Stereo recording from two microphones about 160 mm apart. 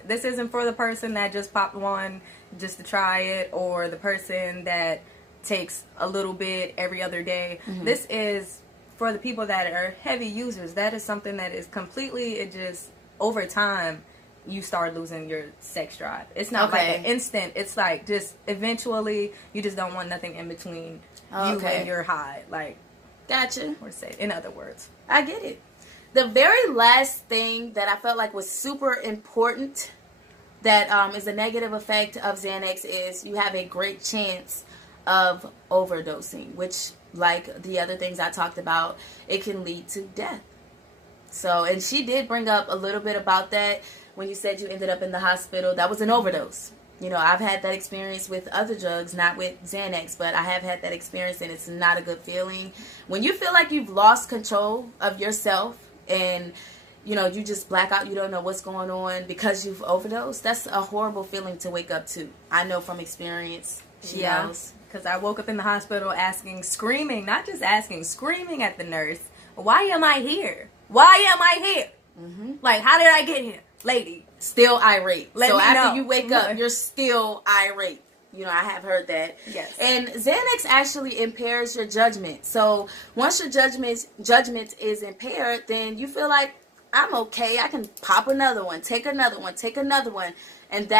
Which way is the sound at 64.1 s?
15° left (ahead or behind).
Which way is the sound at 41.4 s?
20° right (ahead or behind).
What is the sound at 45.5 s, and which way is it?
Speech, 20° right (ahead or behind).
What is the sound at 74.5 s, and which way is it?
A woman's voice, 20° right (ahead or behind).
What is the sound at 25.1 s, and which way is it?
A woman's voice, 20° right (ahead or behind).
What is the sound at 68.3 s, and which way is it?
A woman's voice, 15° left (ahead or behind).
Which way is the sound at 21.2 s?
20° right (ahead or behind).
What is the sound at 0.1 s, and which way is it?
A woman's voice, 15° left (ahead or behind).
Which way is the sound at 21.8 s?
15° left (ahead or behind).